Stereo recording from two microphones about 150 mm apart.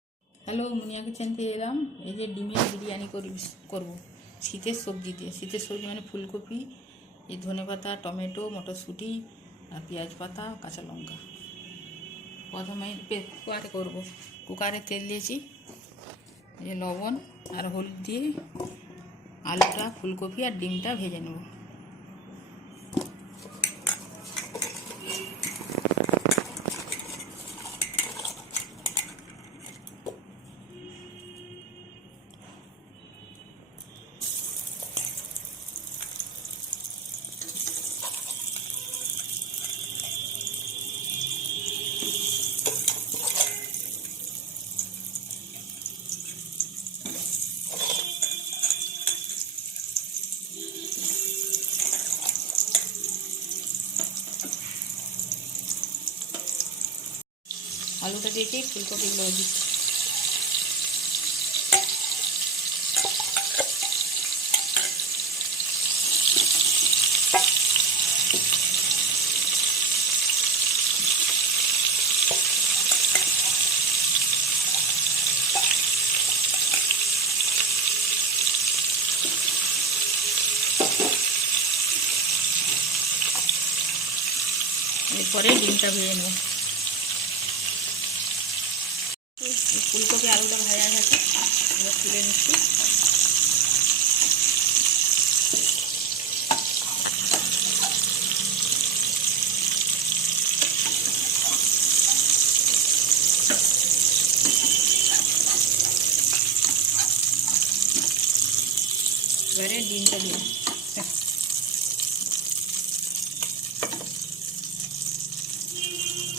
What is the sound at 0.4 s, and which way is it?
A woman's voice, 50° left (ahead or behind).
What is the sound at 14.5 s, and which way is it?
Speech, 60° left (ahead or behind).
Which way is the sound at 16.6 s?
65° left (ahead or behind).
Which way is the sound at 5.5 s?
35° left (ahead or behind).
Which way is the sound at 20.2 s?
55° left (ahead or behind).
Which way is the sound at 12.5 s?
45° left (ahead or behind).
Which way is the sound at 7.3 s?
40° left (ahead or behind).